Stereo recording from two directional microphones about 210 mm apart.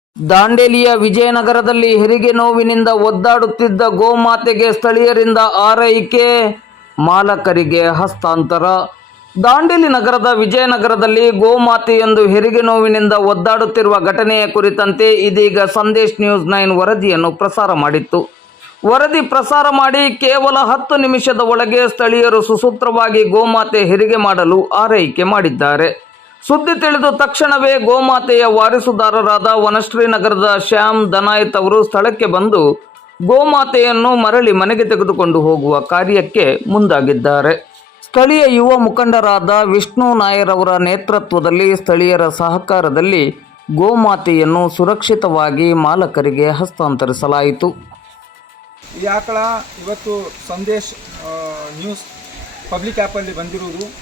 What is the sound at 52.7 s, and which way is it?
Speech, 20° right (ahead or behind).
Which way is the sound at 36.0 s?
5° left (ahead or behind).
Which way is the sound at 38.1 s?
25° left (ahead or behind).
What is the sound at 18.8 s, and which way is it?
A man's voice, 10° left (ahead or behind).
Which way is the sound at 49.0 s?
15° right (ahead or behind).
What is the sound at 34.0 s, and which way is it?
A man's voice, centre (ahead or behind).